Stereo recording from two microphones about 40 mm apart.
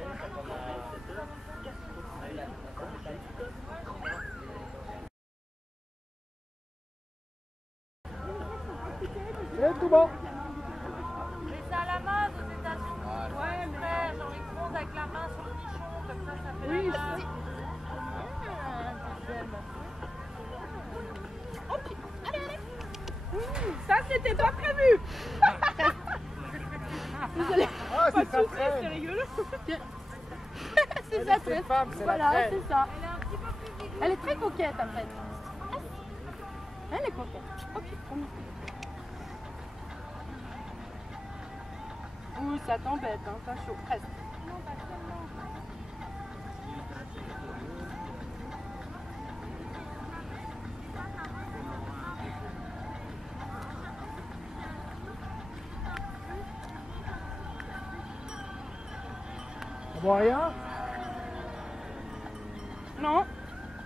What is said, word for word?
C'est tout bon. Mais c'est à la mode aux États-Unis. Ouais, mais frère, genre ils fondent avec la main sur le nichon, comme ça, ça fait oui, la main. Ah, ok, allez, allez. Mmh, ça, c'était pas prévu. Désolée. Ah, pas de soucis, c'est rigolo. C'est ça, c'est femme, voilà, c'est ça. Elle est un petit peu plus vite. Elle est très coquette en fait. Elle est coquette. Ok, on y fait. Ouh, ça t'embête, hein, t'as chaud, presque. Non, pas tellement. On voit rien? Non.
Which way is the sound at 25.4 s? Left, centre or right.
Right.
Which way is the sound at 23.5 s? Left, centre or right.
Centre.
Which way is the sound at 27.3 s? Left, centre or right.
Centre.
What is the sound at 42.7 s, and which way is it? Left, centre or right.
Speech, centre.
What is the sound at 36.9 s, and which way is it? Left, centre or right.
Speech, centre.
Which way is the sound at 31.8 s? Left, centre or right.
Centre.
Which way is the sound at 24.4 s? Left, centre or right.
Centre.